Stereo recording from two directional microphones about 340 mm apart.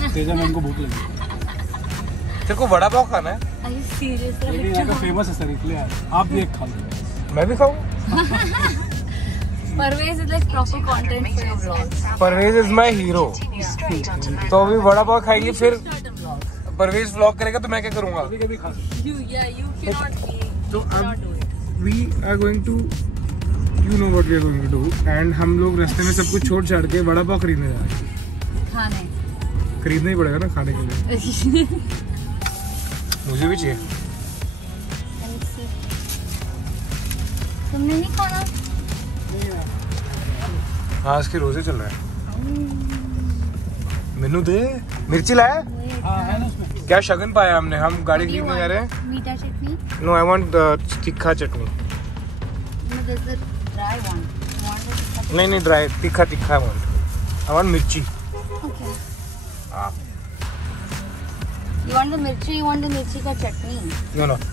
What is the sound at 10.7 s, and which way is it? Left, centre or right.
Speech, left.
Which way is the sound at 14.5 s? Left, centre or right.
Centre.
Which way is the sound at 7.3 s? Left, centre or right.
Centre.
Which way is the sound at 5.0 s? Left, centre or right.
Left.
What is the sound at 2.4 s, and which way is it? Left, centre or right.
Speech, centre.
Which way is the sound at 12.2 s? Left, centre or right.
Centre.